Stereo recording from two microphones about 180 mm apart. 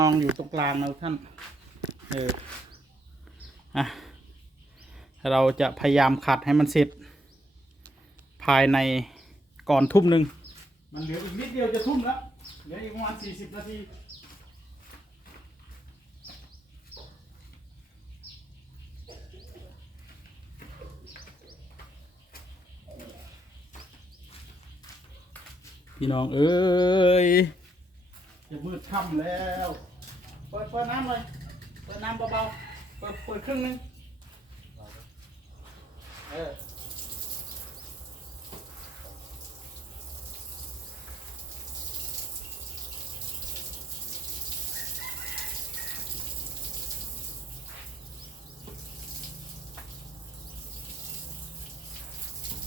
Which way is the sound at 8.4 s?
5° left (ahead or behind).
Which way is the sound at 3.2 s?
Centre (ahead or behind).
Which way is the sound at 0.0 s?
20° right (ahead or behind).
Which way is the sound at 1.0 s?
30° right (ahead or behind).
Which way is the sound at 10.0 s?
25° left (ahead or behind).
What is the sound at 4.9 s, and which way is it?
Speech, centre (ahead or behind).